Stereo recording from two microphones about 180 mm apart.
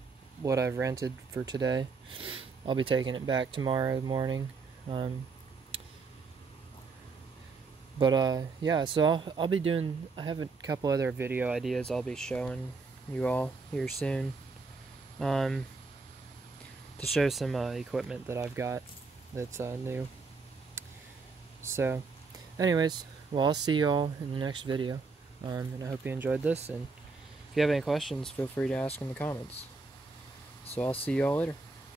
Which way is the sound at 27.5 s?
Centre (ahead or behind).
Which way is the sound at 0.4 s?
15° right (ahead or behind).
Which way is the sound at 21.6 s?
15° right (ahead or behind).